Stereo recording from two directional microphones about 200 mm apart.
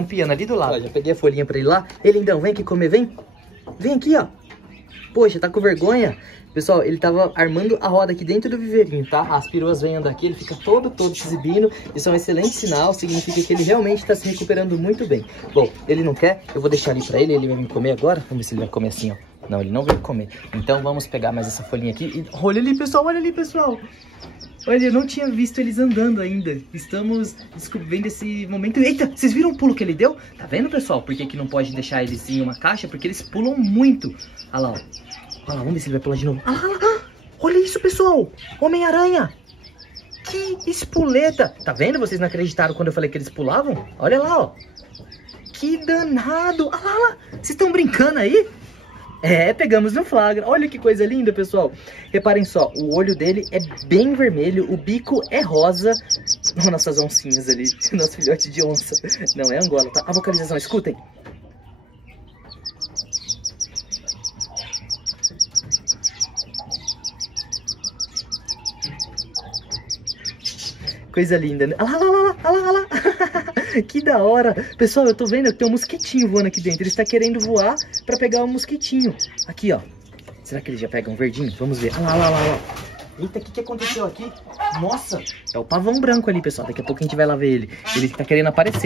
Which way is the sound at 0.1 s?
15° left (ahead or behind).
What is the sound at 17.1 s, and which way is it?
Speech, 15° left (ahead or behind).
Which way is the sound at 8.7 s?
20° left (ahead or behind).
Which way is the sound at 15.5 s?
55° left (ahead or behind).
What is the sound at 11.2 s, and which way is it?
Speech, 55° left (ahead or behind).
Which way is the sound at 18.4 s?
Centre (ahead or behind).